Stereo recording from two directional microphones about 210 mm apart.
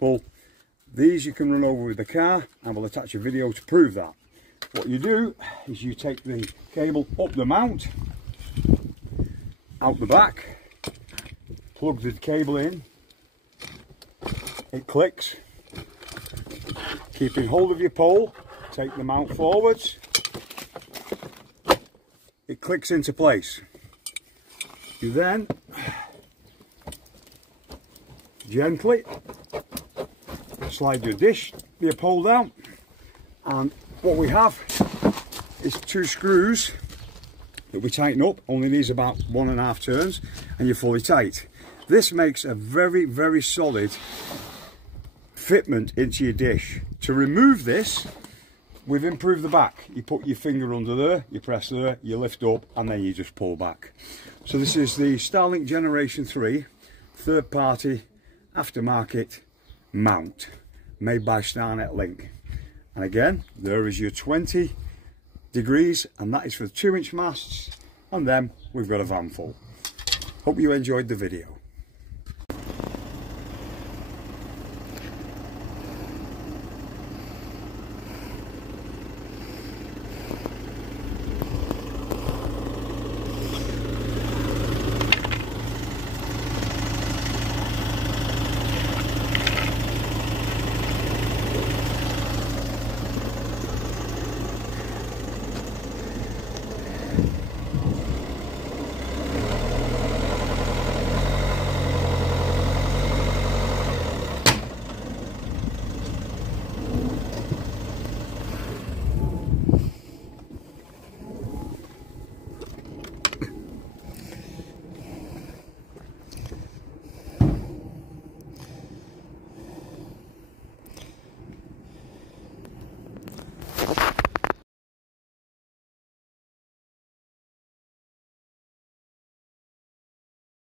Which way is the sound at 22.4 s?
50° right (ahead or behind).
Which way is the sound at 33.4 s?
40° right (ahead or behind).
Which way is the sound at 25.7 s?
40° right (ahead or behind).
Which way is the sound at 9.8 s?
55° right (ahead or behind).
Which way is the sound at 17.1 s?
40° right (ahead or behind).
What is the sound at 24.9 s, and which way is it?
Speech, 55° right (ahead or behind).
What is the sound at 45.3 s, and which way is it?
Speech, 50° right (ahead or behind).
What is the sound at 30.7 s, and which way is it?
Speech, 35° right (ahead or behind).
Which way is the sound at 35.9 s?
55° right (ahead or behind).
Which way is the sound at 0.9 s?
50° right (ahead or behind).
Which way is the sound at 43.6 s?
60° right (ahead or behind).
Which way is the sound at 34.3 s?
40° right (ahead or behind).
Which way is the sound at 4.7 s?
25° right (ahead or behind).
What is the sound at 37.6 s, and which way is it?
Speech, 45° right (ahead or behind).